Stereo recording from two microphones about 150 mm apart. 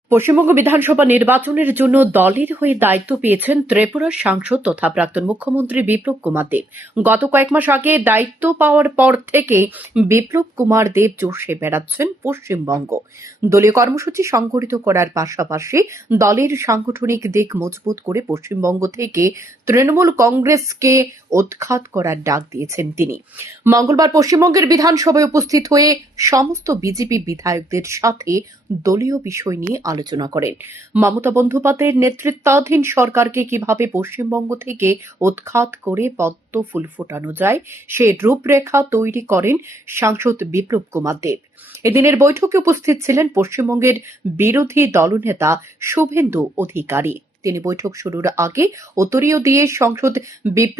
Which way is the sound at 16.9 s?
20° right (ahead or behind).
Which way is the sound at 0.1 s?
15° right (ahead or behind).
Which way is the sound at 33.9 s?
15° right (ahead or behind).